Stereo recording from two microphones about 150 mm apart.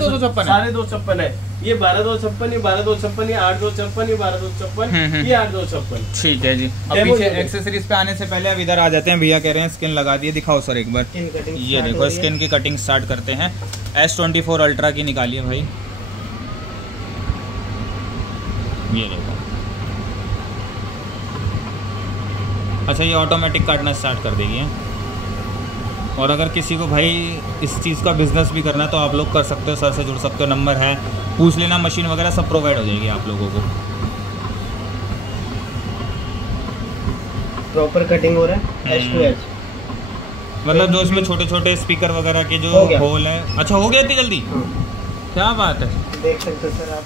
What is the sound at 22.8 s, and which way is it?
Speech, 50° right (ahead or behind).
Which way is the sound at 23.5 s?
50° right (ahead or behind).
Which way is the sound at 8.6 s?
65° right (ahead or behind).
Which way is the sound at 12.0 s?
45° right (ahead or behind).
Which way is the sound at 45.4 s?
35° right (ahead or behind).